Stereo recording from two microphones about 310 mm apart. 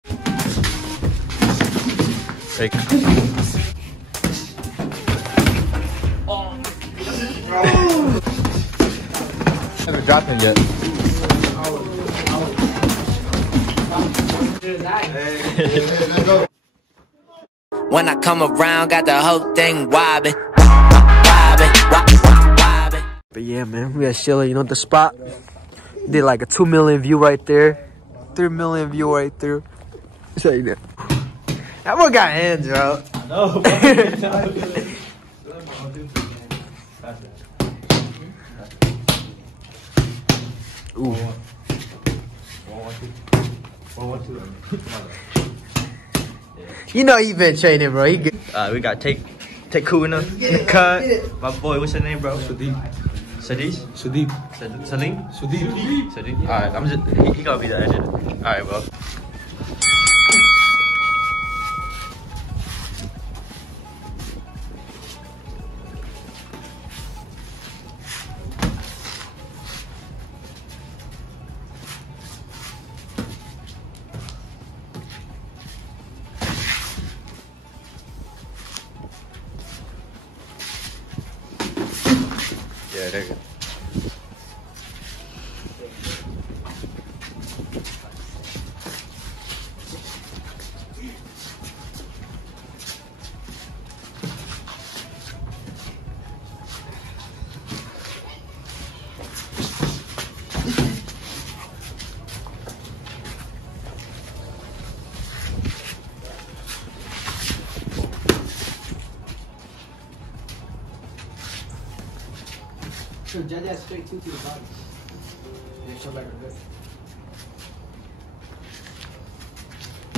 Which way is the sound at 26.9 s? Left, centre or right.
Centre.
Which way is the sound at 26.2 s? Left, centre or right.
Centre.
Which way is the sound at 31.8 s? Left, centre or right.
Centre.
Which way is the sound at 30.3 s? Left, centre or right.
Centre.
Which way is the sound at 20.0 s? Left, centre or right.
Centre.